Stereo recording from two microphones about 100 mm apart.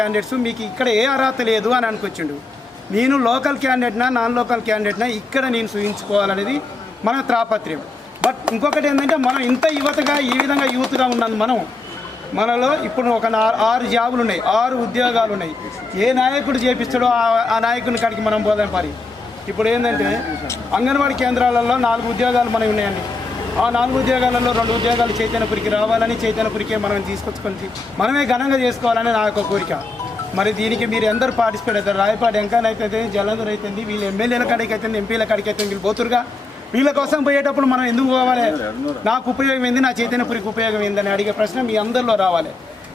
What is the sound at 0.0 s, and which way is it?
A man's voice, 5° right (ahead or behind).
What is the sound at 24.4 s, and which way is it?
A man's voice, 55° right (ahead or behind).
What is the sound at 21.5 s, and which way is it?
Speech, 10° right (ahead or behind).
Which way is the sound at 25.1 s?
5° right (ahead or behind).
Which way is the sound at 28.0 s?
5° right (ahead or behind).